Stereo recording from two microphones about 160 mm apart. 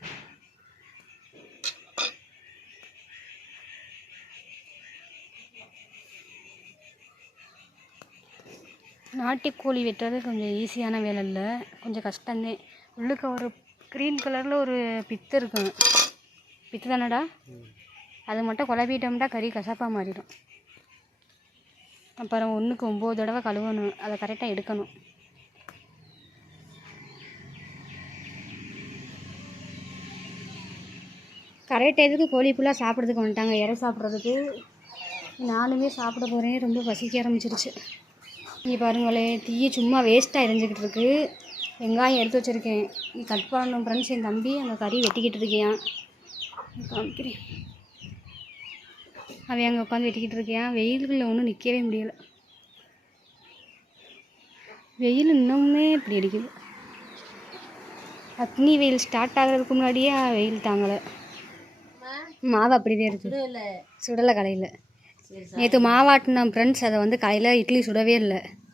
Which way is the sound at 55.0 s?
25° right (ahead or behind).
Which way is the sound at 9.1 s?
5° right (ahead or behind).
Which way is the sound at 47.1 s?
10° left (ahead or behind).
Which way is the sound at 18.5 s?
5° right (ahead or behind).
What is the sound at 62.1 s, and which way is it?
A woman's voice, centre (ahead or behind).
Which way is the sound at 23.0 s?
5° right (ahead or behind).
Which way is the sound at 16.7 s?
5° right (ahead or behind).